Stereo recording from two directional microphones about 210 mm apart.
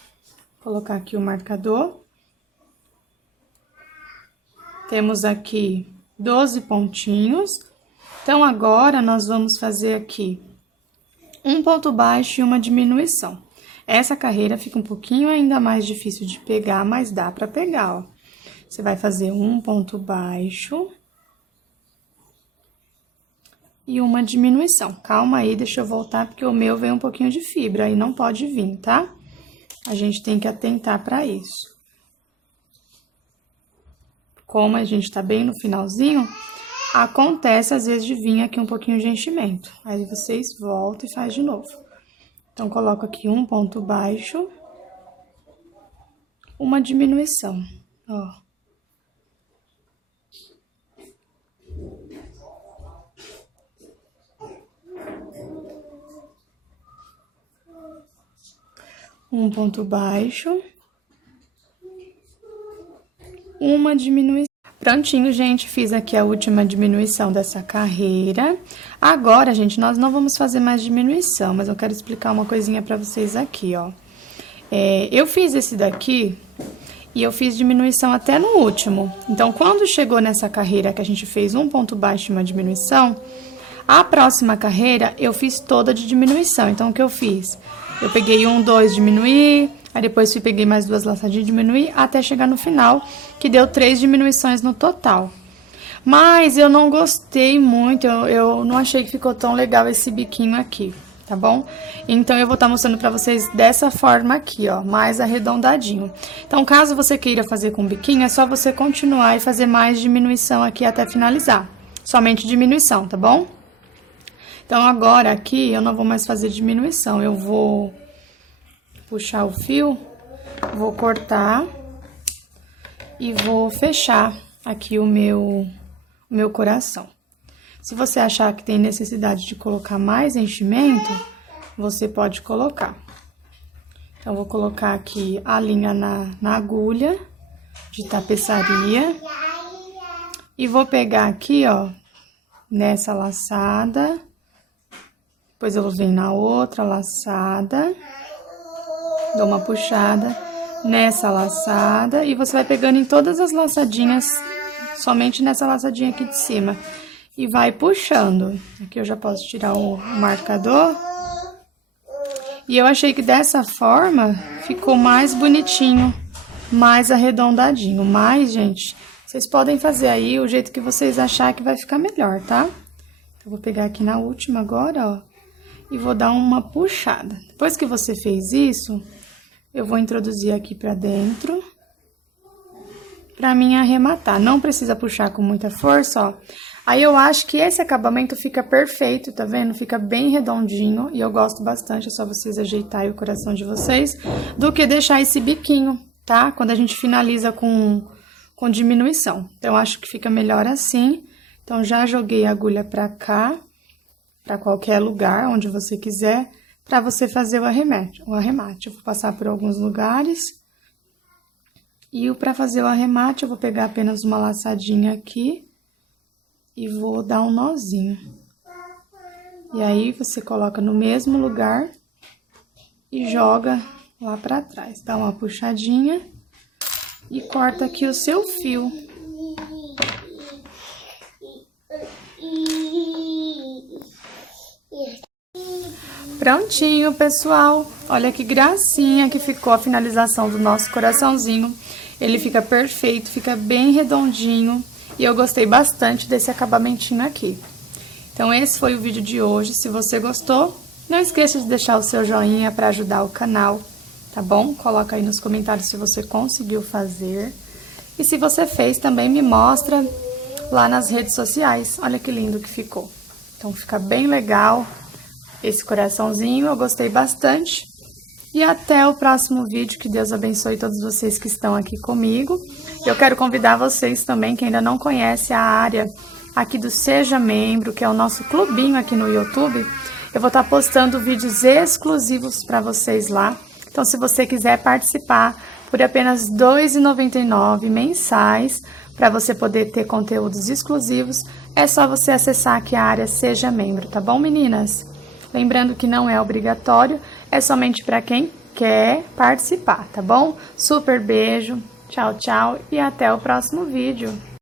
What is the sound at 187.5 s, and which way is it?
A woman's voice, 15° right (ahead or behind).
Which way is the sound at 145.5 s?
30° right (ahead or behind).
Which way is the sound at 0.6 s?
30° right (ahead or behind).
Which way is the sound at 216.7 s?
30° right (ahead or behind).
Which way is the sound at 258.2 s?
25° right (ahead or behind).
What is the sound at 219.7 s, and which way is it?
Speech, 25° right (ahead or behind).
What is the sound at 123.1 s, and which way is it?
Speech, 25° right (ahead or behind).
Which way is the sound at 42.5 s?
35° right (ahead or behind).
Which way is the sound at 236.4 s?
15° right (ahead or behind).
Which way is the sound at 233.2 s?
30° right (ahead or behind).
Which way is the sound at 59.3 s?
35° right (ahead or behind).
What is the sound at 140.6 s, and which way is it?
A woman's voice, 35° right (ahead or behind).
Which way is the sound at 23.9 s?
35° right (ahead or behind).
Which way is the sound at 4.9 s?
25° right (ahead or behind).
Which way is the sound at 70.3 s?
30° right (ahead or behind).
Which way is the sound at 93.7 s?
35° right (ahead or behind).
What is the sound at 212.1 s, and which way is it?
Speech, 30° right (ahead or behind).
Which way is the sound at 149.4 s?
30° right (ahead or behind).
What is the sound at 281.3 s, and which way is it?
Speech, 15° right (ahead or behind).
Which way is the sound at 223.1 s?
35° right (ahead or behind).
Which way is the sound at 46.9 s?
35° right (ahead or behind).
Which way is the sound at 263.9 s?
15° right (ahead or behind).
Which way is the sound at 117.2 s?
30° right (ahead or behind).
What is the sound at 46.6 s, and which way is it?
Speech, 40° right (ahead or behind).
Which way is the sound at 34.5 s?
30° right (ahead or behind).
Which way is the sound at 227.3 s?
25° right (ahead or behind).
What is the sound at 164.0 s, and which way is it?
A woman's voice, 30° right (ahead or behind).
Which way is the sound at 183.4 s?
30° right (ahead or behind).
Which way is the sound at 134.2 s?
30° right (ahead or behind).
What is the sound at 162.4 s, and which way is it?
Speech, 30° right (ahead or behind).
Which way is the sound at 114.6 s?
30° right (ahead or behind).